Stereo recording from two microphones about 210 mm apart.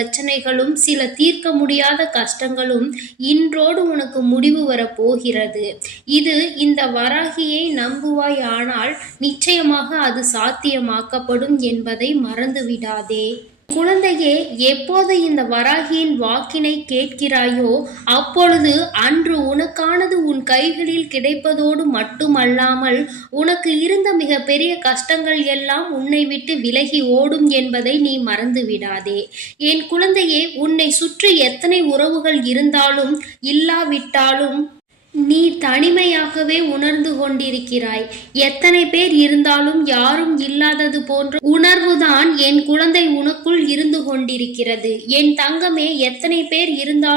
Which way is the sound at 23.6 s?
40° right (ahead or behind).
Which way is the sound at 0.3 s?
40° right (ahead or behind).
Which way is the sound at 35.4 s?
40° right (ahead or behind).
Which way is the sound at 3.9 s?
40° right (ahead or behind).